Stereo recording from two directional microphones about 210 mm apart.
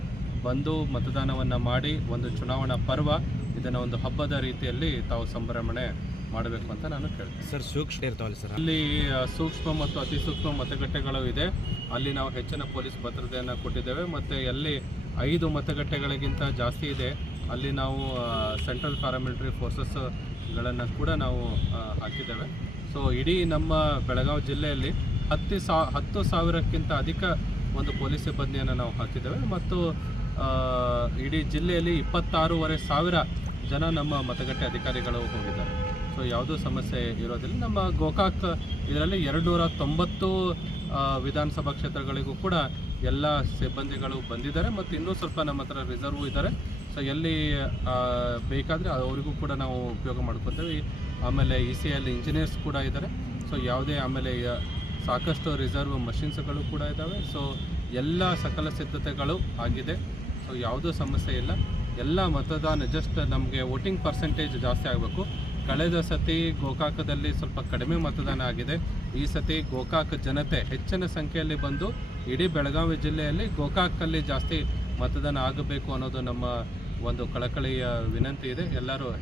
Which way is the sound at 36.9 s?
Centre (ahead or behind).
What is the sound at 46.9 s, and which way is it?
Speech, centre (ahead or behind).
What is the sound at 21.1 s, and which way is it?
Speech, centre (ahead or behind).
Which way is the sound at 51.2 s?
Centre (ahead or behind).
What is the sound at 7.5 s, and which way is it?
Speech, 50° left (ahead or behind).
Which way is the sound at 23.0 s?
Centre (ahead or behind).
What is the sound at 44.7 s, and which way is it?
Speech, centre (ahead or behind).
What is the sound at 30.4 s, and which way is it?
Speech, centre (ahead or behind).